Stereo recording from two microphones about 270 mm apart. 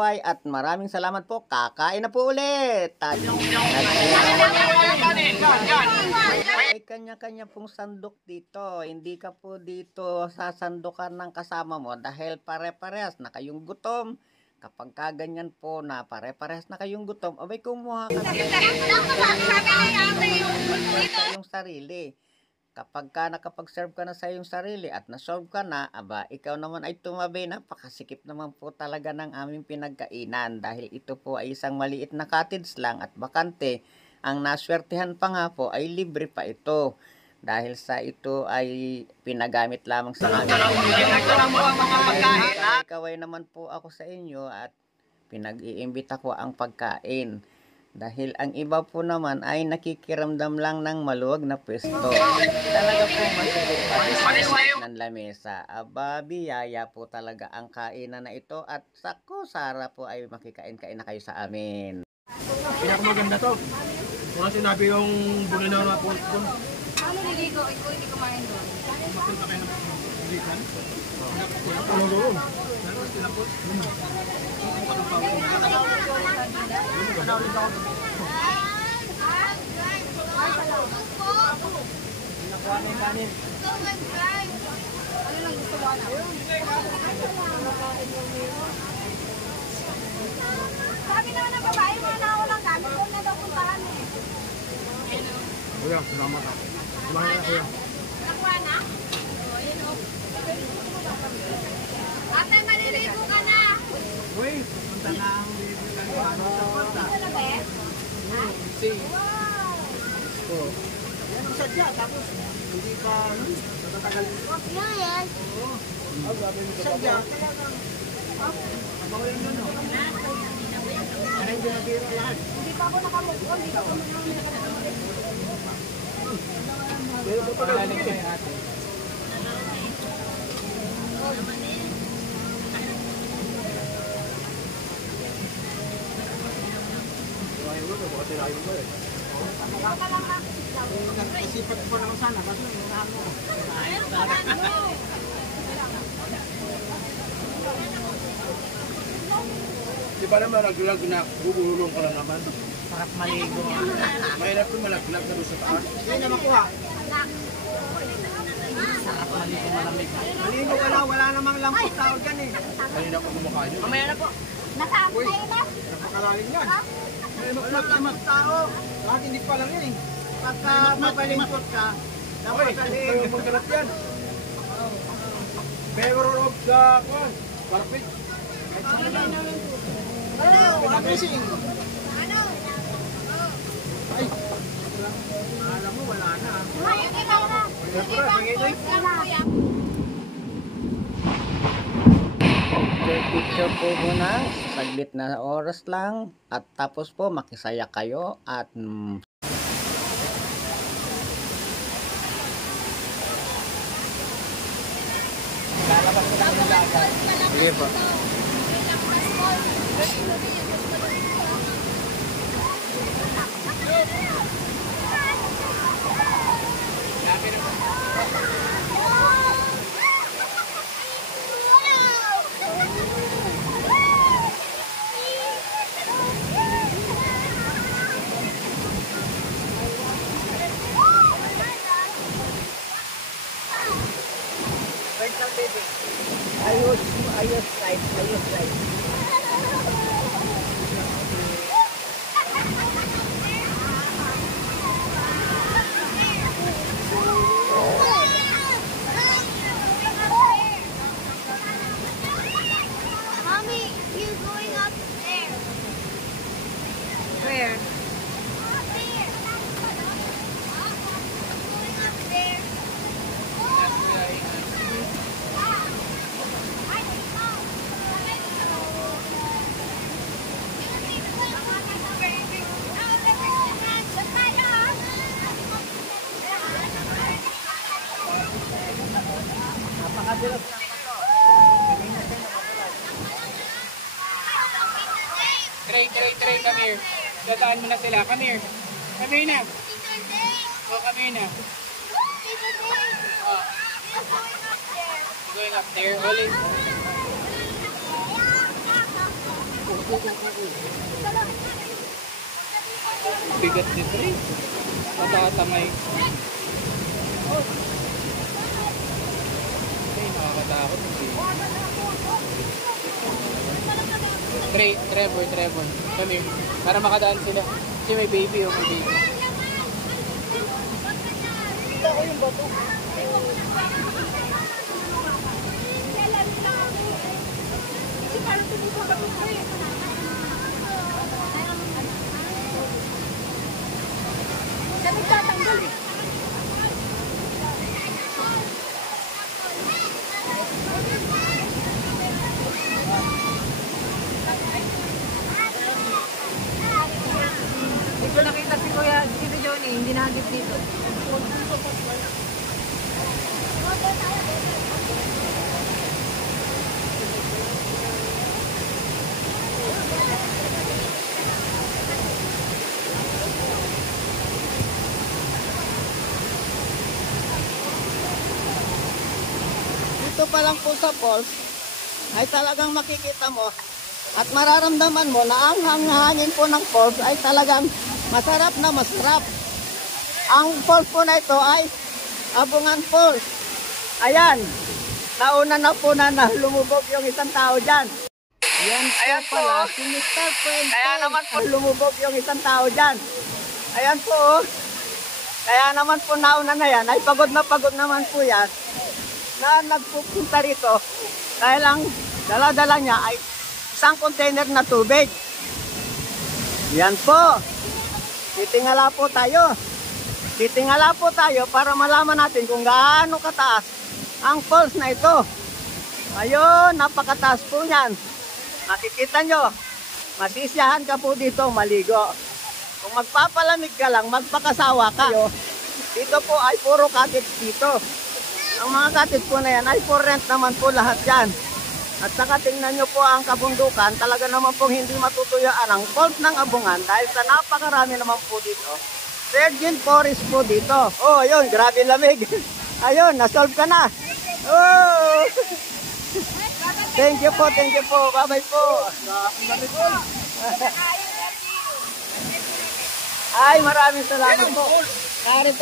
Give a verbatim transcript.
At maraming salamat po. Kakain na po ulit. May kanya-kanya pong sandok dito. Hindi ka po dito sasandukan ng kasama mo dahil pare-parehas na kayong gutom. Kapag kaganyan po na pare-parehas na kayong gutom, abay kumuha ka na sa iyong sarili. Kapag ka nakapag-serve ka na sa iyong sarili at na-solve ka na, aba, ikaw naman ay tumabi. Napakasikip naman po talaga ng aming pinagkainan dahil ito po ay isang maliit na cottage lang at bakante. Ang naswertihan pa nga po ay libre pa ito dahil sa ito ay pinagamit lamang sa amin. Kaway naman po ako sa inyo at pinag-iimbita ko ang pagkain. Dahil ang iba po naman ay nakikiramdam lang ng maluwag na pwesto. Talaga po masarap ng lamesa. Aba, biyaya po talaga ang kainan na ito. At sako, Sara po ay makikain-kain na kayo sa amin. Pinakamaganda to. Mga sinabi yung buginaw na po. Ano niligo? Ikaw hindi kumain doon. Mapunta kayo ng bulikan. Ano doon? Tinapos? Sabi naman ng babae mo na ako lang gamit kung na daw puntahan eh. Kuya, salamat ako. Kumain na kuya. Nakuha na? O, yun o. Ate, maliligo ka na. Uy, punta na ang ligo ka na. Punta na ba eh? Wow! Oo. Yan ang sadya, tapos hindi pa natatagal. Huwag na yan. Oo. Sadya, talagang. Abawin nyo no. Ano yung ginabiro lahat? Hindi pa ako nakamukon, hindi pa ako nakamukon. Pero pa pagalalig kayo ate. Isipat ko naman sana kasi unahan mo. Di ba naman naglag na gugulong ka lang naman? Sarap maligo. Mahirap kung malaglag na doon sa taas. Hindi na makuha. Sarap maligo malamig. Maligo ka lang, wala namang lampot tawag dyan eh. Kanina ko kumakain yun. Mamaya na po. Nasaan tayo na? Napakalalim yan. May maglamat tao. Lahat hindi pa lang yan eh. Pagka mabalingkot ka, dapat kaling. Oy, magkalap yan. Favor of the one. Perfect. Pinabasing. Ano? Ay. Alam mo, wala na. Ay, hindi ba na? Hindi ba na? Picture po muna, saglit na oras lang at tapos po makisaya kayo at mm, lalabas ko lang yung laga. Sige po. Wait lang, baby. Ayos, ayos right, ayos right. Mommy, you're going up there. Where? Up there. Going up there. Napakadulas lang ito. Hindi na siya napakadulas. Tray, tray, tray, come here. Dadaan mo na sila. Come here. Come here na. Oh, come here na. Oh. Going up there. Olive. Bigat ni Tray. Matatamay. Oh. Nakakatakot kasi. Tre Trevor, Trevor. Kami. Para makadaan sila. Kasi may baby o oh, may baby. Ito ko yung bato. Kasi parang tumutong bato ko eh. Siya nagtatanggal eh. Hindi ko nakita si Kuya, si Johnny, hindi nahagip dito. Dito pa lang po sa falls ay talagang makikita mo at mararamdaman mo na ang hangin po ng falls ay talagang masarap na masarap. Ang falls po na ito ay Abungan Falls. Ayan, nauna na po na, na lumubog yung isang tao dyan. Ayan po Ayan pala, po. si Mister Friend. Kaya naman po lumubog yung isang tao dyan. Ayan po, kaya naman po nauna na yan, ay pagod na pagod naman po yan na nagpupunta rito dahil ang dala-dala niya ay isang container na tubig. Yan po. Titingala po tayo. Titingala po tayo para malaman natin kung gaano kataas ang falls na ito. Ayun, napakataas po yan. Makikita nyo, masisiyahan ka po dito maligo. Kung magpapalamig ka lang, magpakasawa ka. Dito po ay puro cottage dito. Ang mga cottage po na yan ay for rent naman po lahat yan. At saka tingnan nyo po ang kabundukan, talaga naman pong hindi matutuyaan ang falls ng Abungan dahil sa napakarami naman po dito. Virgin forest po dito. Oh, ayun, grabe lamig. Ayun, nasolve ka na. Oh! Thank you po, thank you po. Bye-bye po. Ay, maraming salamat po.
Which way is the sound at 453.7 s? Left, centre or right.
Centre.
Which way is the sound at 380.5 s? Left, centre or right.
Centre.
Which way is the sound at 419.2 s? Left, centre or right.
Centre.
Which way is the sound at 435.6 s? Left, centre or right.
Centre.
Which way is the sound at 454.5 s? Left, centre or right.
Right.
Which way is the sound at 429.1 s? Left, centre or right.
Centre.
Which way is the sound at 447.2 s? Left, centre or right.
Centre.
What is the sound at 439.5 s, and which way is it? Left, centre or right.
Speech, centre.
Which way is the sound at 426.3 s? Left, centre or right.
Centre.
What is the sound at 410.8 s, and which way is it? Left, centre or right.
Speech, centre.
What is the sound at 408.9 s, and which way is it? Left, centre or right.
Speech, centre.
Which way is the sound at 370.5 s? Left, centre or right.
Centre.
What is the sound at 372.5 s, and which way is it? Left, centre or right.
A woman's voice, centre.